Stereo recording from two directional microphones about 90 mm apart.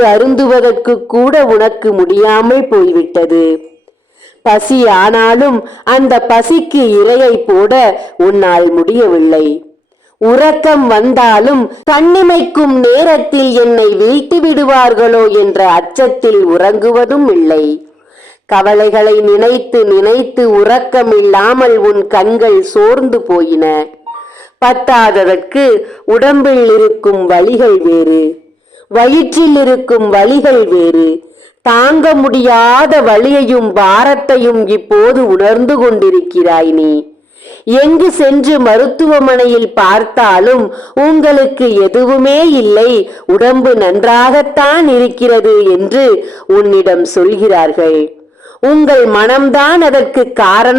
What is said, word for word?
அருந்துவதற்கு கூட உனக்கு முடியாமல் போய்விட்டது. பசி ஆனாலும் அந்த பசிக்கு இரையை போட உன்னால் முடியவில்லை. உறக்கம் வந்தாலும் கண்ணிமைக்கும் நேரத்தில் என்னை வீழ்த்தி விடுவார்களோ என்ற அச்சத்தில் உறங்குவதும் இல்லை. கவலைகளை நினைத்து நினைத்து உறக்கமில்லாமல் உன் கண்கள் சோர்ந்து போயின. பத்தாததற்கு உடம்பில் இருக்கும் வலிகள் வேறு, வயிற்றில் இருக்கும் வலிகள் வேறு. தாங்க முடியாத வலியையும் பாரத்தையும் இப்போது உணர்ந்து கொண்டிருக்கிறாய் நீ. எங்கு சென்று மருத்துவமனையில் பார்த்தாலும் உங்களுக்கு எதுவுமே இல்லை, உடம்பு நன்றாகத்தான் இருக்கிறது என்று உன்னிடம் சொல்கிறார்கள். உங்கள் மனம்தான் அதற்கு காரணம்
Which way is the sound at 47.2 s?
15° left (ahead or behind).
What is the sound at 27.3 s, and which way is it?
A man's voice, 35° left (ahead or behind).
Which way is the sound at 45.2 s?
40° left (ahead or behind).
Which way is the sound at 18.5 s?
5° left (ahead or behind).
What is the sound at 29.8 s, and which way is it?
Speech, 15° left (ahead or behind).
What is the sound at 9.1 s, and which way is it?
Speech, 55° left (ahead or behind).